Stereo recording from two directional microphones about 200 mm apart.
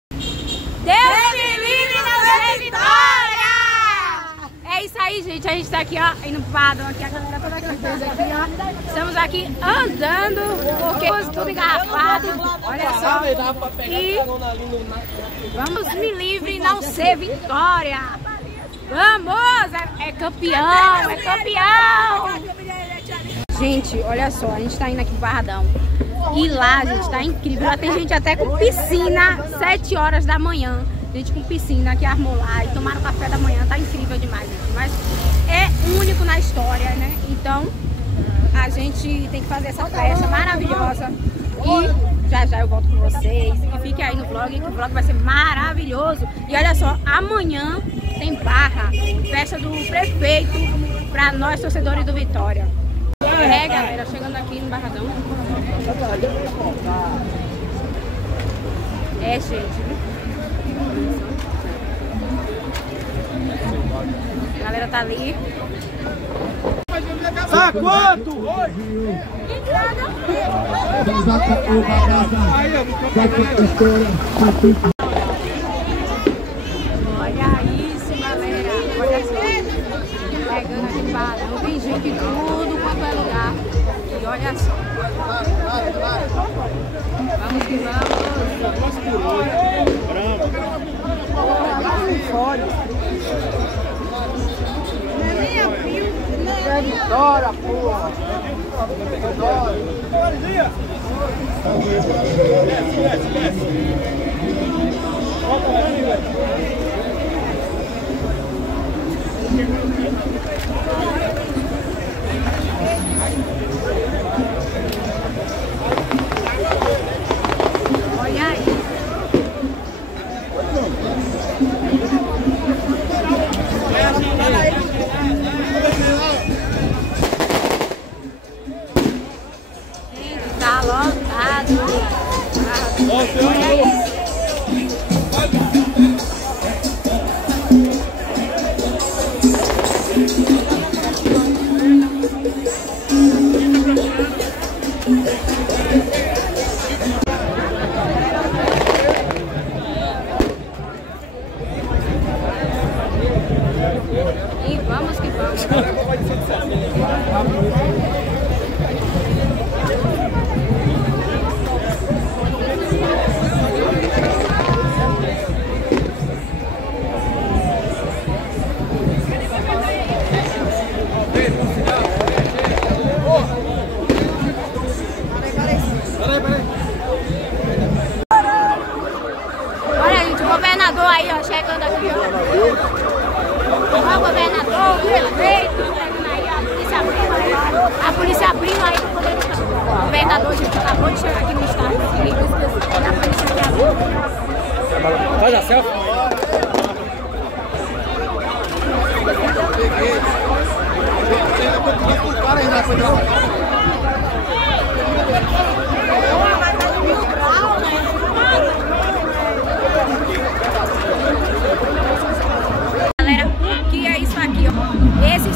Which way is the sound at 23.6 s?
5° right (ahead or behind).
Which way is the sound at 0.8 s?
Centre (ahead or behind).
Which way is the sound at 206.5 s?
10° right (ahead or behind).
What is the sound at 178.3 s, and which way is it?
Chatter, 15° right (ahead or behind).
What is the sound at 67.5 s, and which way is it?
A man's voice, 20° right (ahead or behind).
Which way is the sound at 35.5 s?
Centre (ahead or behind).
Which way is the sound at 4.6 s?
Centre (ahead or behind).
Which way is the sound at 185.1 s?
Centre (ahead or behind).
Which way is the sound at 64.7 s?
10° left (ahead or behind).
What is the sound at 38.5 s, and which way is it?
A woman's voice, centre (ahead or behind).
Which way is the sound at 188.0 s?
Centre (ahead or behind).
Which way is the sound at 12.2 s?
20° right (ahead or behind).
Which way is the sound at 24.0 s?
5° right (ahead or behind).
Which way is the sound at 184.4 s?
Centre (ahead or behind).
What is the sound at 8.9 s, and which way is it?
A woman's voice, centre (ahead or behind).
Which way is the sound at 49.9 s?
Centre (ahead or behind).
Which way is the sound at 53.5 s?
Centre (ahead or behind).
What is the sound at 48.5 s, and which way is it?
Music, 5° right (ahead or behind).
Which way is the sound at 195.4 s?
50° right (ahead or behind).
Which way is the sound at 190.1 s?
Centre (ahead or behind).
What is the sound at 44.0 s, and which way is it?
A woman's voice, centre (ahead or behind).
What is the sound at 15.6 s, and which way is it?
A woman's voice, 5° right (ahead or behind).